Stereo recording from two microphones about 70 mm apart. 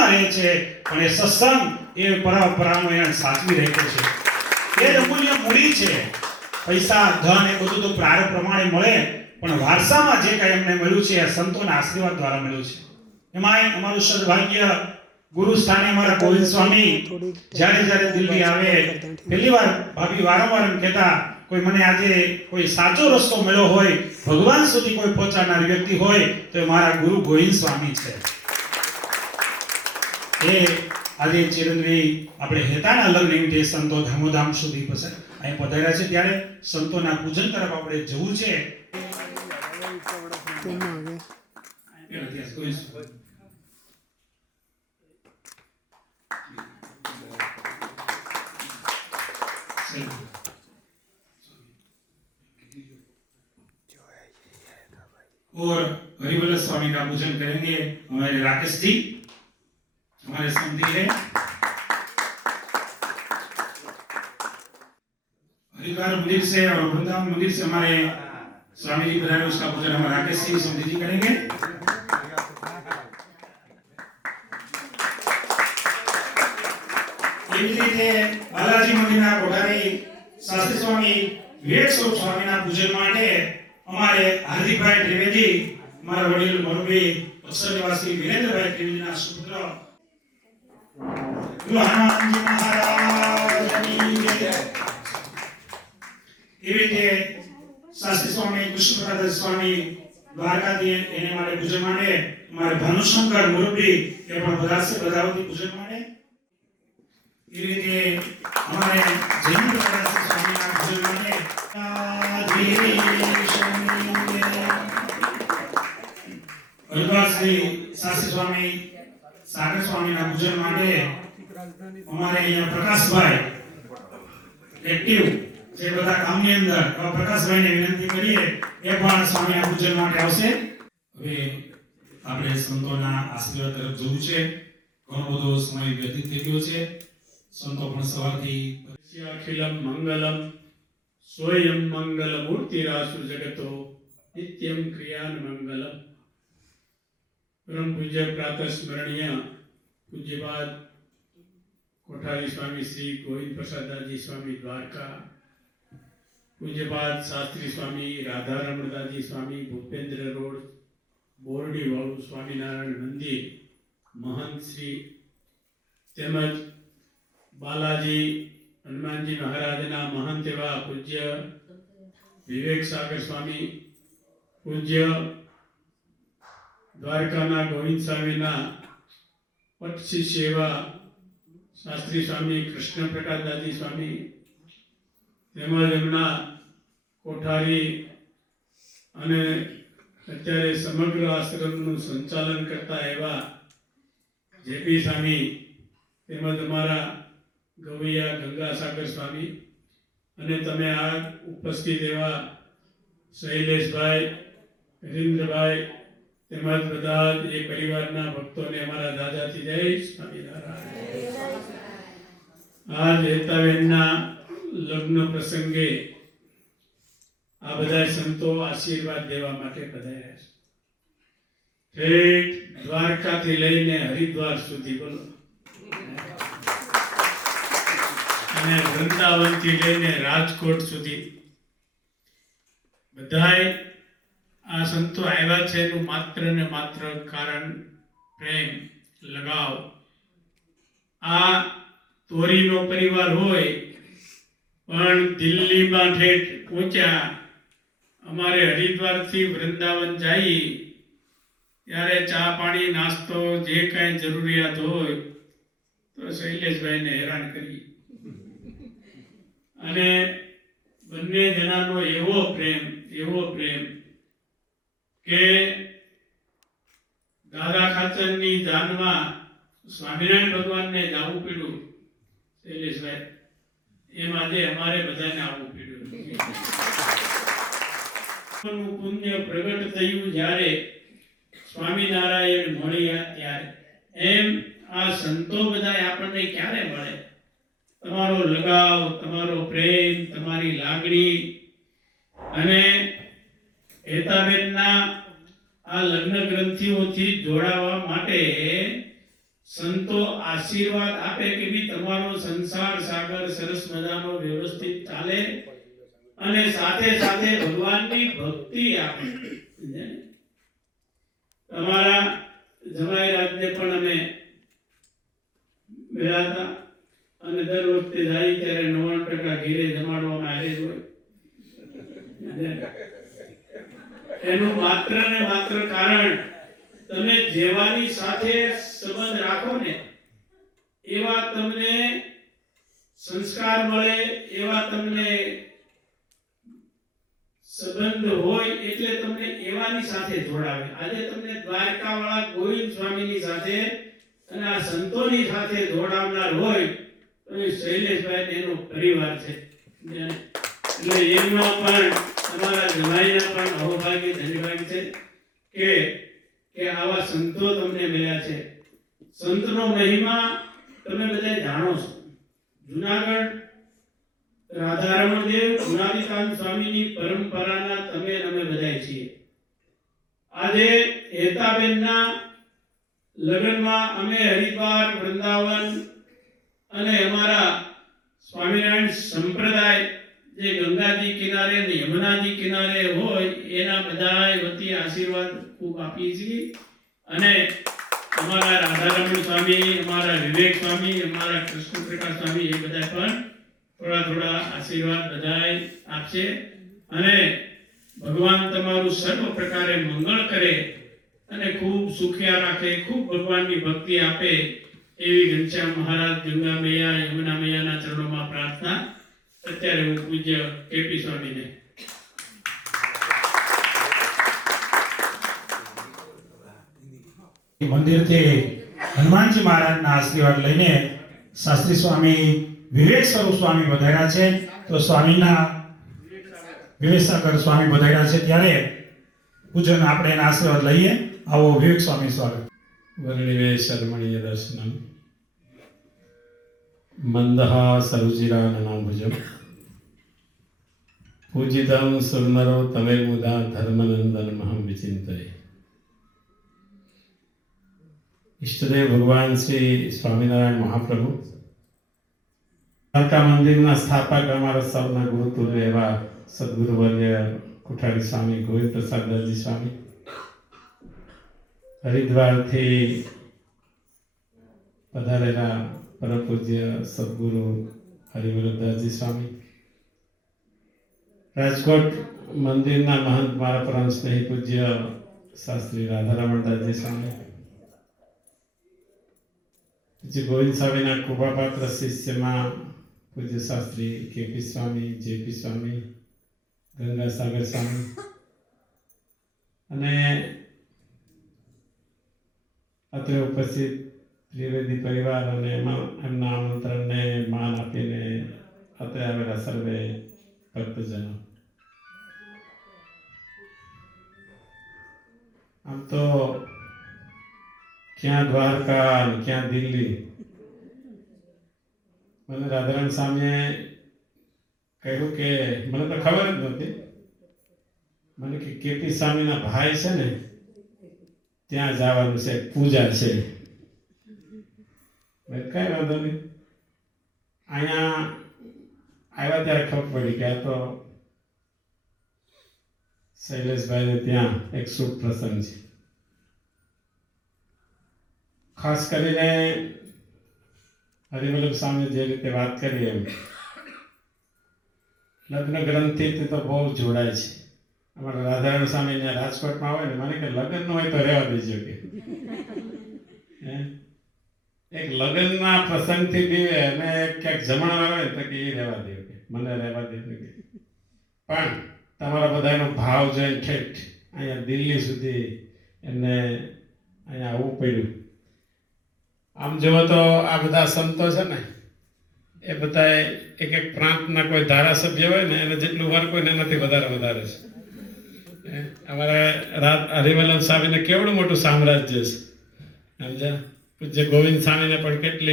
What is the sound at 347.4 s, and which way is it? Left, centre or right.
A man's voice, left.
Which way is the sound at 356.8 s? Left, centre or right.
Left.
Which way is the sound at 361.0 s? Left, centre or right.
Left.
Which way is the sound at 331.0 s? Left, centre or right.
Left.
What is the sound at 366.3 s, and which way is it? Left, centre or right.
A man's voice, left.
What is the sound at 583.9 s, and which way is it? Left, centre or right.
A man's voice, left.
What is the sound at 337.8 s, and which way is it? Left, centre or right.
Speech, left.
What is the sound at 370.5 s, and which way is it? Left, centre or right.
A man's voice, left.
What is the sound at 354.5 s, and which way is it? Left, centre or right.
Mantra, left.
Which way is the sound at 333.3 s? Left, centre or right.
Left.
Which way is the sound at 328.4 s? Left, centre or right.
Left.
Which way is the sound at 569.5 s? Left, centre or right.
Left.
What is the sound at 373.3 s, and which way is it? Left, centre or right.
Mantra, left.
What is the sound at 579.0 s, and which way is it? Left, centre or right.
A man's voice, left.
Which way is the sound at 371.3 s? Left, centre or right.
Left.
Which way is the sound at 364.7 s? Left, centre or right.
Left.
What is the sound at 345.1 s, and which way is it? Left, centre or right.
Speech, left.